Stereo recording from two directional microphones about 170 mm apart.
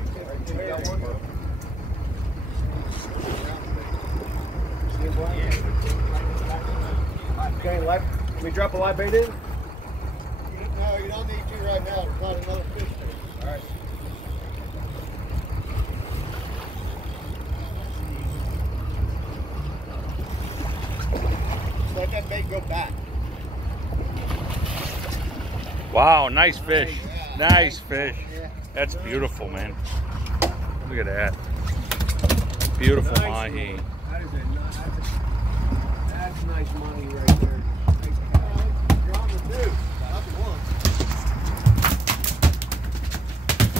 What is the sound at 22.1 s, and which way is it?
Speech, 45° right (ahead or behind).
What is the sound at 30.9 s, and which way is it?
Speech, 10° right (ahead or behind).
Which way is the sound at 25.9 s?
20° right (ahead or behind).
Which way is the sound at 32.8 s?
5° left (ahead or behind).